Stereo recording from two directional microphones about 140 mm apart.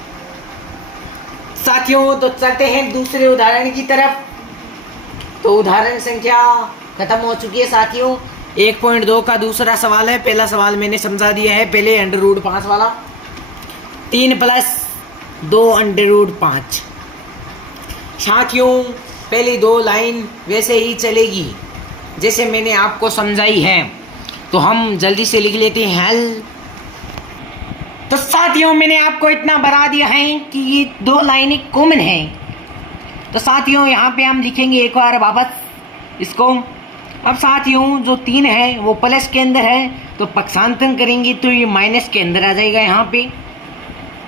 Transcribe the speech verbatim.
साथियों तो चलते हैं दूसरे उदाहरण की तरफ। तो उदाहरण संख्या खत्म हो चुकी है साथियों। एक पॉइंट दो का दूसरा सवाल है। पहला सवाल मैंने समझा दिया है पहले, अंडर रूट पाँच वाला। तीन प्लस दो अंडर रूट पाँच। साथियों पहली दो लाइन वैसे ही चलेगी जैसे मैंने आपको समझाई है, तो हम जल्दी से लिख लेते हैं हल। तो साथियों मैंने आपको इतना बता दिया है कि ये दो लाइनें कॉमन हैं। तो साथियों यहाँ पे हम लिखेंगे एक बार वापस इसको। अब साथियों जो तीन है वो प्लस के अंदर है, तो पक्षांतरण करेंगे तो ये माइनस के अंदर आ जाएगा यहाँ पे।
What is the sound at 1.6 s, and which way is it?
Speech, 60° left (ahead or behind).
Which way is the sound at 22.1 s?
30° left (ahead or behind).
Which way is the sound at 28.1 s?
55° left (ahead or behind).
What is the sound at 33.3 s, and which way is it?
A woman's voice, 70° left (ahead or behind).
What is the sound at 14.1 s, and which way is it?
Speech, 55° left (ahead or behind).